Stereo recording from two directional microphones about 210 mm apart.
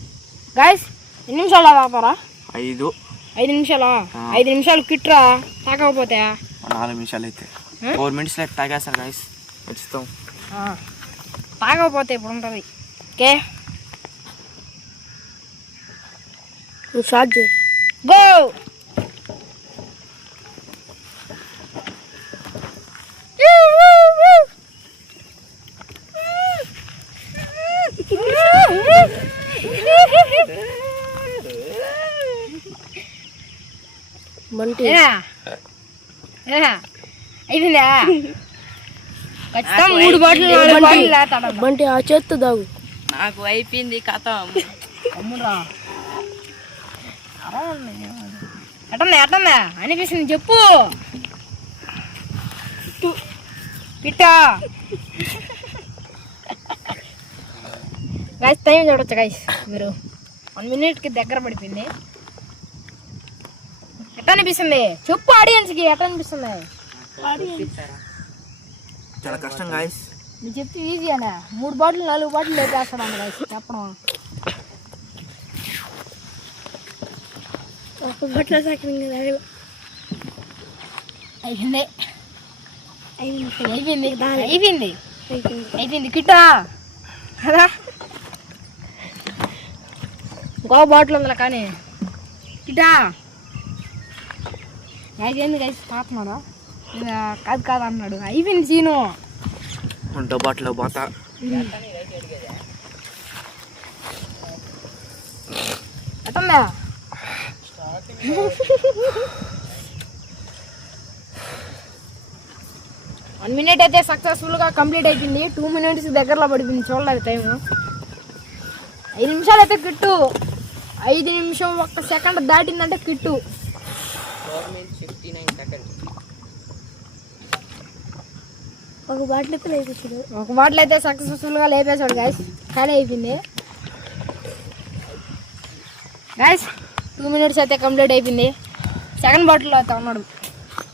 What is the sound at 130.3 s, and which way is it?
A woman's voice, 20° right (ahead or behind).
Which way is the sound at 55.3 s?
35° right (ahead or behind).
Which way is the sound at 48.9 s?
30° right (ahead or behind).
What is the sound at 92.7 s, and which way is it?
Speech, 50° right (ahead or behind).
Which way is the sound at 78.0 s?
45° left (ahead or behind).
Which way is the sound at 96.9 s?
5° right (ahead or behind).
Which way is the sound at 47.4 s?
15° right (ahead or behind).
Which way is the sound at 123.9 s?
10° left (ahead or behind).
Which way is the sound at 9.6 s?
20° left (ahead or behind).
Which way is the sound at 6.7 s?
Centre (ahead or behind).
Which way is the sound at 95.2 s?
30° right (ahead or behind).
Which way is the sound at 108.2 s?
20° right (ahead or behind).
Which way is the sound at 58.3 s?
30° right (ahead or behind).